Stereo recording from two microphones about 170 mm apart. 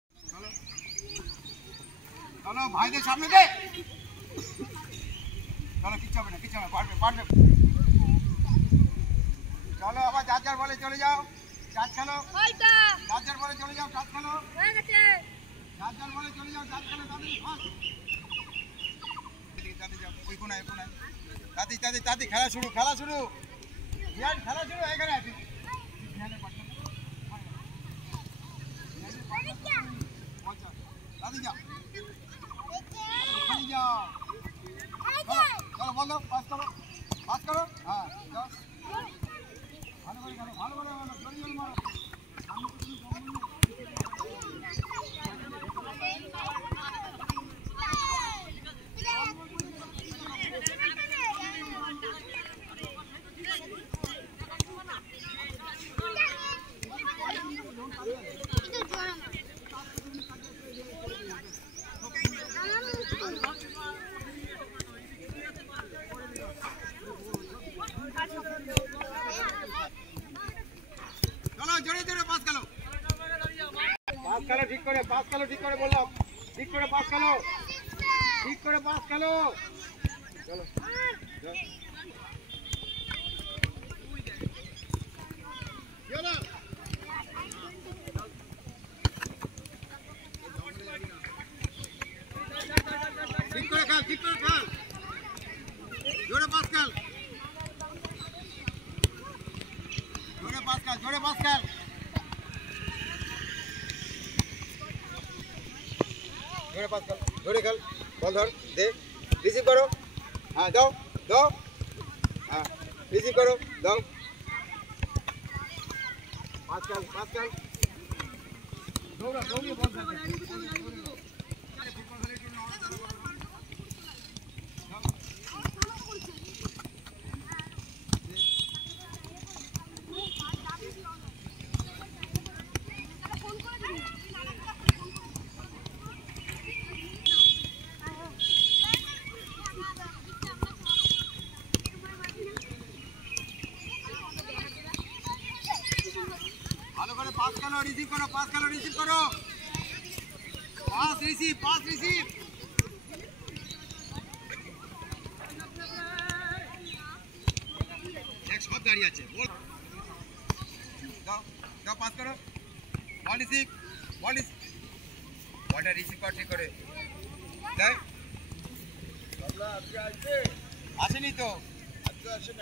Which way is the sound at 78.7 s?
45° right (ahead or behind).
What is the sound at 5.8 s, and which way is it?
A man's voice, 10° right (ahead or behind).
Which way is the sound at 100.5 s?
15° right (ahead or behind).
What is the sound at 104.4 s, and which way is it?
Basketball bounce, 40° left (ahead or behind).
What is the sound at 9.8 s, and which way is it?
A man's voice, 15° right (ahead or behind).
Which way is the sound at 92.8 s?
50° right (ahead or behind).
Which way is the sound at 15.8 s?
5° right (ahead or behind).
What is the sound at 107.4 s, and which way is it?
Speech, 30° right (ahead or behind).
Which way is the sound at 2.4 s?
15° right (ahead or behind).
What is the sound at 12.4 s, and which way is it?
Speech, 30° right (ahead or behind).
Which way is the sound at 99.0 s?
50° right (ahead or behind).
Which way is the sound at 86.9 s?
45° right (ahead or behind).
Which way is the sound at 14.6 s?
30° right (ahead or behind).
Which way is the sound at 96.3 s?
15° right (ahead or behind).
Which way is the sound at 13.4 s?
5° right (ahead or behind).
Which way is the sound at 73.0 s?
60° left (ahead or behind).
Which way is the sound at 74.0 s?
45° right (ahead or behind).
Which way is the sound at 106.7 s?
15° right (ahead or behind).